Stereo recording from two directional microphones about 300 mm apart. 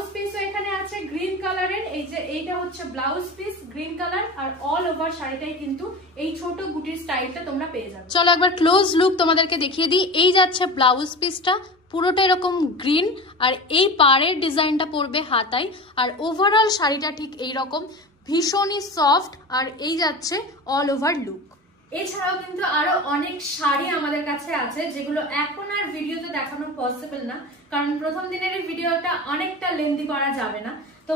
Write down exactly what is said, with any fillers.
Piece এখানে আছে green কালারের, এই যে এইটা হচ্ছে ব্লাউজ পিস গ্রিন কালার, আর অল ওভার শাড়িটাই কিন্তু এই ছোট গুটির স্টাইলটা তোমরা পেয়ে যাবে। চলো একবার ক্লোজ লুক তোমাদেরকে দেখিয়ে দিই। এই যাচ্ছে ব্লাউজ পিসটা, পুরোটা এরকম গ্রিন, আর এই পাড়ের ডিজাইনটা পড়বে হাতায়, আর ওভারঅল শাড়িটা ঠিক এইরকম ভীষণই সফট, আর এই যাচ্ছে অল ওভার লুক। এছাড়াও কিন্তু আরো অনেক শাড়ি আমাদের কাছে আছে যেগুলো এখন আর ভিডিওতে দেখানো পসিবল না, কারণ প্রথম দিনের এই ভিডিওটা অনেকটা লেন্দি করা যাবে না। তো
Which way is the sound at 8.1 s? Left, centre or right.
Centre.